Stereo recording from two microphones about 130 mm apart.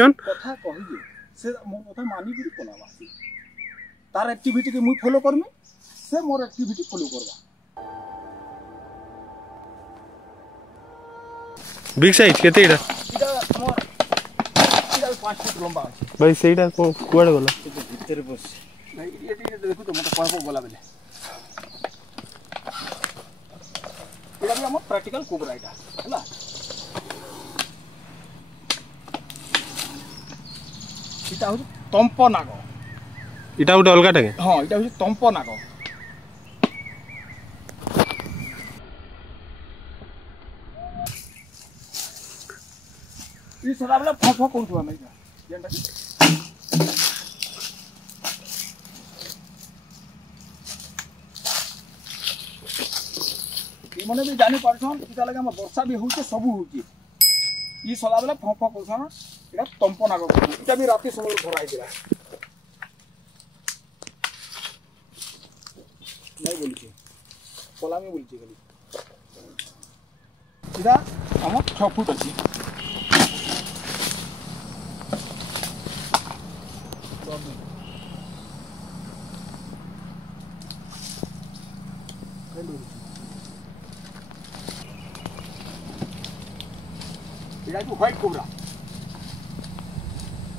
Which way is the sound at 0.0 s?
10° right (ahead or behind).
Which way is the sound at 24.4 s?
Centre (ahead or behind).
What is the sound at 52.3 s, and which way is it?
Dog, 10° left (ahead or behind).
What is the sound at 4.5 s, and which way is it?
Speech, 25° right (ahead or behind).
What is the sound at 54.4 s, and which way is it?
Speech, 10° right (ahead or behind).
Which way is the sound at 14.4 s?
5° right (ahead or behind).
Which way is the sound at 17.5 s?
10° right (ahead or behind).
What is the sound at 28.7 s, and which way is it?
Finger snapping, centre (ahead or behind).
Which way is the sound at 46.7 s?
25° left (ahead or behind).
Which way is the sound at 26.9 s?
Centre (ahead or behind).